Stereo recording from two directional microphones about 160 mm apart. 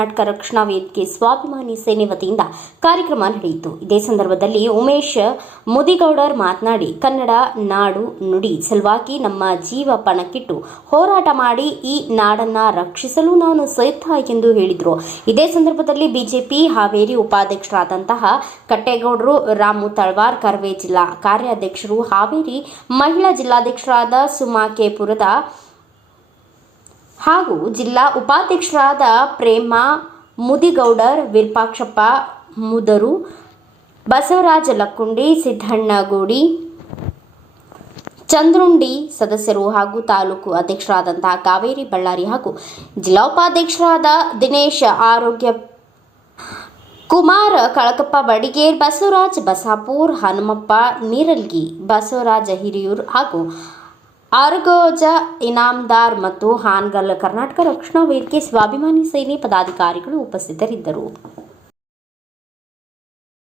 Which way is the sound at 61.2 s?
40° right (ahead or behind).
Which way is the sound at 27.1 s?
10° right (ahead or behind).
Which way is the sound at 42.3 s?
5° right (ahead or behind).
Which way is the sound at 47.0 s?
5° right (ahead or behind).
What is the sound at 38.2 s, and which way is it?
A woman's voice, centre (ahead or behind).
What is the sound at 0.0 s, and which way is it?
A woman's voice, 5° right (ahead or behind).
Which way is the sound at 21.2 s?
5° right (ahead or behind).